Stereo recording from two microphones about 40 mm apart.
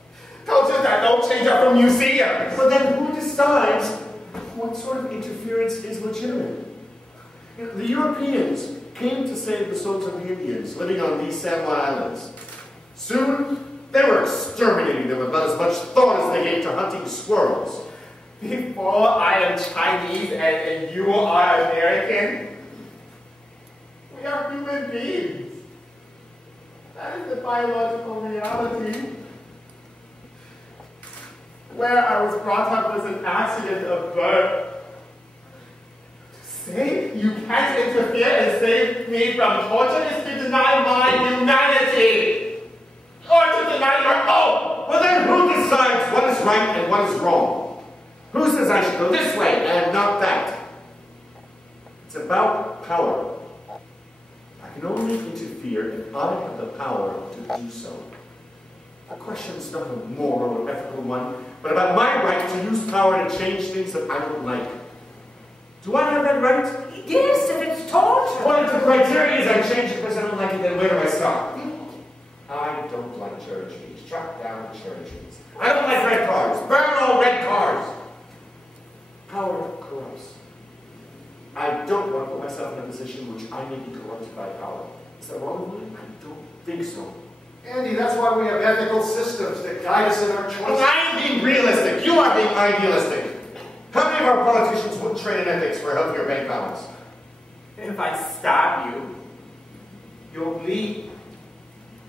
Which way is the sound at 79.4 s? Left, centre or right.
Left.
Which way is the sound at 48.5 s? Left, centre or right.
Centre.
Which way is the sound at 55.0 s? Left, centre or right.
Left.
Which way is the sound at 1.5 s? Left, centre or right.
Centre.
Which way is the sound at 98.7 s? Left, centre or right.
Centre.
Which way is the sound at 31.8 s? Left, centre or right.
Centre.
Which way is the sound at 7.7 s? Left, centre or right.
Centre.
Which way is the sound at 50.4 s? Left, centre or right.
Centre.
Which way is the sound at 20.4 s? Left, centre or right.
Centre.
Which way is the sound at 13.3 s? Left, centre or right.
Centre.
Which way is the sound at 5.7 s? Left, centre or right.
Centre.